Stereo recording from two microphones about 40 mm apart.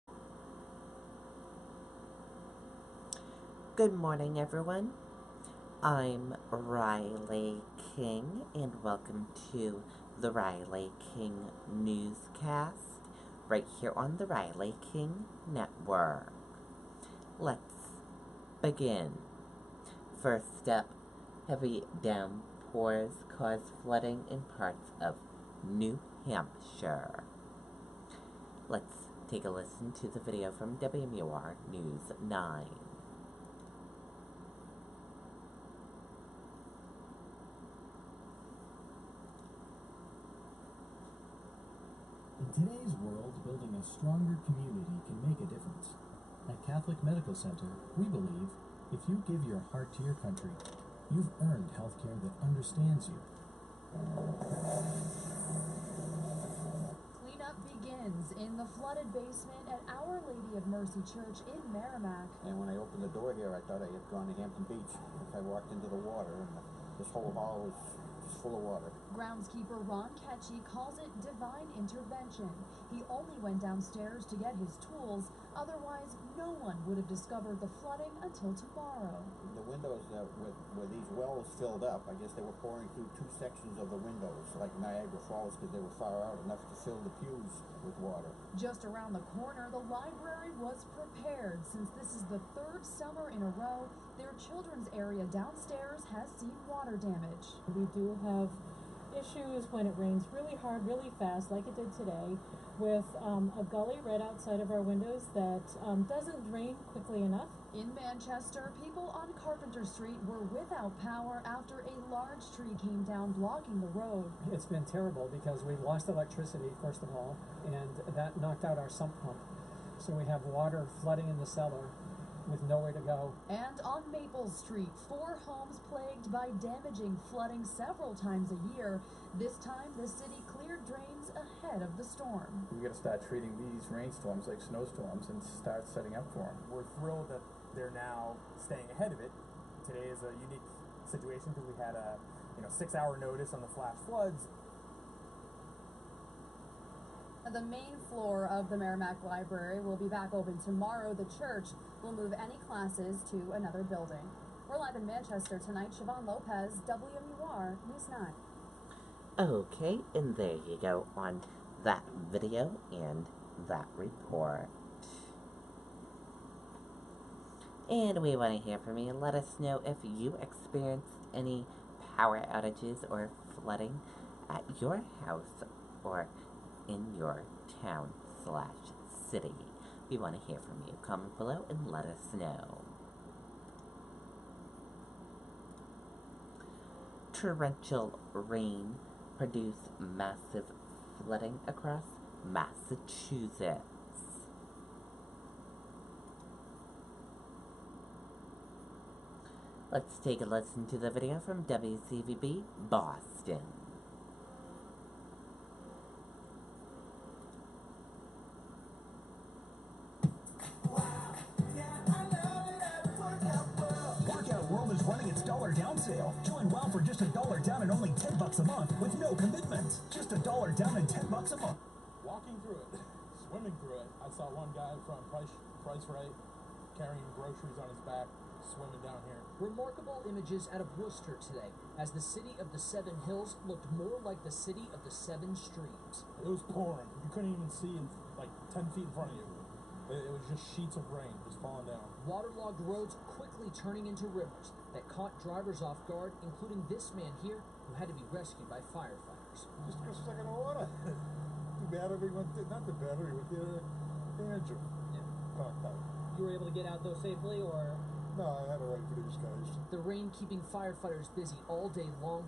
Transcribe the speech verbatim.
Good morning, everyone. I'm Riley King, and welcome to the Riley King Newscast, right here on the Riley King Network. Let's begin. First up, heavy downpours caused flooding in parts of New Hampshire. Let's take a listen to the video from W M U R News nine. In today's world, building a stronger community can make a difference. At Catholic Medical Center, we believe if you give your heart to your country, you've earned healthcare that understands you. Cleanup begins in the flooded basement at Our Lady of Mercy Church in Merrimack. And when I opened the door here, I thought I had gone to Hampton Beach. I walked into the water, and this whole hall was full of water. Groundskeeper Ron Ketchy calls it divine intervention. He only went downstairs to get his tools, otherwise no one would have discovered the flooding until tomorrow. The windows that where, where these wells filled up, I guess they were pouring through two sections of the windows, like Niagara Falls, because they were far out enough to fill the pews with water. Just around the corner, the library was prepared. Since this is the third summer in a row, their children's area downstairs has seen water damage. We do have issues when it rains really hard, really fast, like it did today, with um, a gully right outside of our windows that um, doesn't drain quickly enough. In Manchester, people on Carpenter Street were without power after a large tree came down blocking the road. It's been terrible because we lost electricity, first of all, and that knocked out our sump pump. So we have water flooding in the cellar with nowhere to go. And on Maple Street, four homes plagued by damaging flooding several times a year. This time, the city cleared drains ahead of the storm. We got to start treating these rainstorms like snowstorms and start setting up for them. We're thrilled that they're now staying ahead of it. Today is a unique situation because we had a you know six-hour notice on the flash floods. The main floor of the Merrimack Library will be back open tomorrow. The church will move any classes to another building. We're live in Manchester tonight. Siobhan Lopez, W M U R News nine. Okay, and there you go on that video and that report. And we want to hear from you and let us know if you experienced any power outages or flooding at your house or in your town slash city. We want to hear from you. Comment below and let us know. Torrential rain produced massive flooding across Massachusetts. Let's take a listen to the video from W C V B Boston. Is running its dollar down sale. Join WOW for just a dollar down and only ten bucks a month with no commitment. Just a dollar down and ten bucks a month. Walking through it, swimming through it, I saw one guy from Price, Price Right carrying groceries on his back, swimming down here. Remarkable images out of Worcester today as the city of the Seven Hills looked more like the city of the Seven Streams. It was pouring. You couldn't even see in, like ten feet in front of you. It was just sheets of rain just falling down. Waterlogged roads quickly turning into rivers that caught drivers off guard, including this man here who had to be rescued by firefighters. Just got stuck in the water. The battery went, th not the battery, but the, the engine. Yeah. Cocked out. You were able to get out though safely, or? No, I had to wait for these guys. The rain keeping firefighters busy all day long.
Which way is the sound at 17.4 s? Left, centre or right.
Centre.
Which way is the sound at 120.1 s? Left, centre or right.
Centre.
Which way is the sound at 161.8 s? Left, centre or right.
Centre.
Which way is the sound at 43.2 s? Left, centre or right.
Centre.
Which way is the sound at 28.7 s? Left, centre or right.
Centre.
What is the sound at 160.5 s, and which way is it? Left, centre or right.
Speech, centre.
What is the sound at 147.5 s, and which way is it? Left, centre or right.
A woman's voice, centre.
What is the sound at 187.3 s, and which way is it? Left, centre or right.
Speech, centre.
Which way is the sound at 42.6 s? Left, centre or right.
Centre.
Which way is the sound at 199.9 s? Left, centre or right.
Centre.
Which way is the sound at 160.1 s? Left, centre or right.
Right.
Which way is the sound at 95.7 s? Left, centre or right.
Centre.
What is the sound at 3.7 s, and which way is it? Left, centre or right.
Speech, centre.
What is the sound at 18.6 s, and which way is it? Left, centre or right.
Speech, centre.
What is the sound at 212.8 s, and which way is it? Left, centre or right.
Music, centre.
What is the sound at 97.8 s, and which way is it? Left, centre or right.
A woman's voice, centre.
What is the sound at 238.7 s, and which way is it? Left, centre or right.
Speech, centre.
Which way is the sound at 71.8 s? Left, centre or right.
Centre.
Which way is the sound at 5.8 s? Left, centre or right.
Centre.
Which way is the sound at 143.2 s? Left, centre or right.
Centre.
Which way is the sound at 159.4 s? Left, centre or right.
Right.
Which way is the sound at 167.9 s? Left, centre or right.
Centre.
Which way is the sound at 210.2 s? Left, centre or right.
Centre.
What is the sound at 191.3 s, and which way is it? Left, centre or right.
Speech, centre.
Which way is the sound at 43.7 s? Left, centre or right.
Centre.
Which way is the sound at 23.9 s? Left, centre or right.
Centre.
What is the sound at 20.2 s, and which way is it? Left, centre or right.
Speech, centre.